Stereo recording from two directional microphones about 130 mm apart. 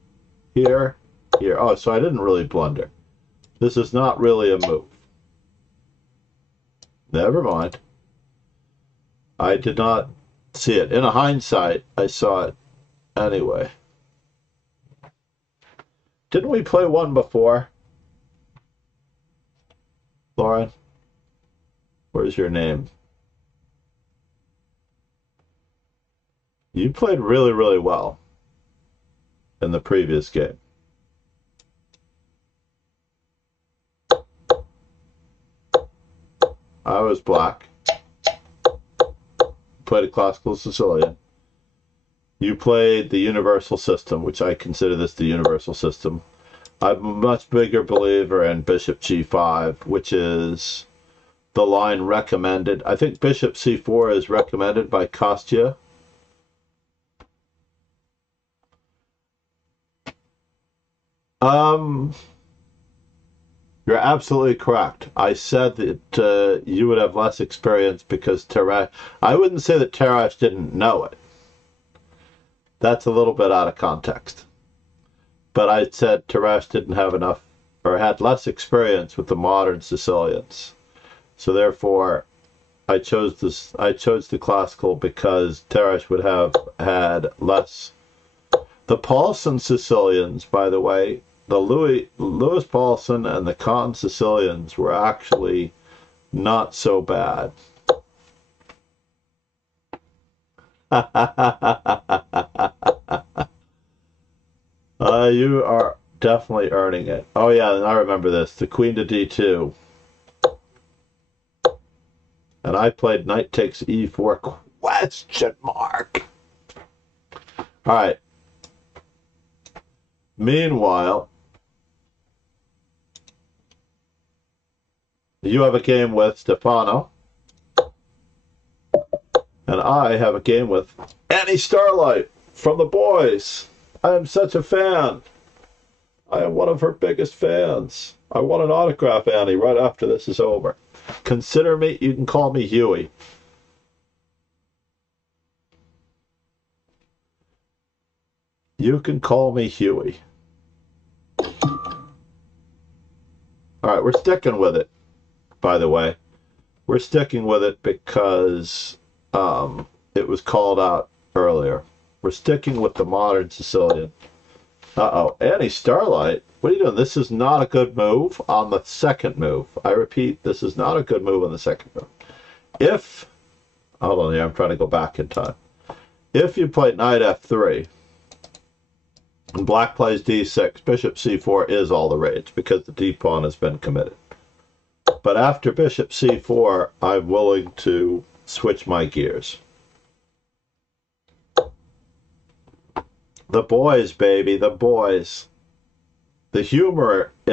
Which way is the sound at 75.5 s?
Centre (ahead or behind).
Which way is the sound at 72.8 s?
Centre (ahead or behind).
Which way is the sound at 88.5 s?
Centre (ahead or behind).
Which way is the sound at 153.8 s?
Centre (ahead or behind).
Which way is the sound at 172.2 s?
Centre (ahead or behind).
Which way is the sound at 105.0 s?
Centre (ahead or behind).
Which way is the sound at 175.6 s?
Centre (ahead or behind).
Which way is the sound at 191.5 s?
30° right (ahead or behind).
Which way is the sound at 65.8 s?
Centre (ahead or behind).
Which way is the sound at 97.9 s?
Centre (ahead or behind).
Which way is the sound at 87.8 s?
Centre (ahead or behind).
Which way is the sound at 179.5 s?
Centre (ahead or behind).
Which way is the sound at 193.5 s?
Centre (ahead or behind).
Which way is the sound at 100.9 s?
Centre (ahead or behind).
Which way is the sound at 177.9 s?
Centre (ahead or behind).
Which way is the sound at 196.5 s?
Centre (ahead or behind).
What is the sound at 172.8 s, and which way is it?
Speech, centre (ahead or behind).